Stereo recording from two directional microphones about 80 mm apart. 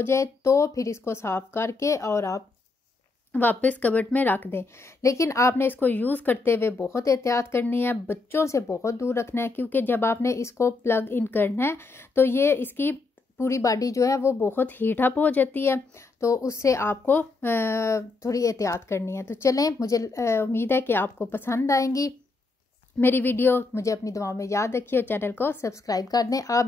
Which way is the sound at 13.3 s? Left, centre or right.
Left.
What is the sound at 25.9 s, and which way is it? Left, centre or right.
A woman's voice, left.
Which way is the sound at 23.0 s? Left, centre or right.
Left.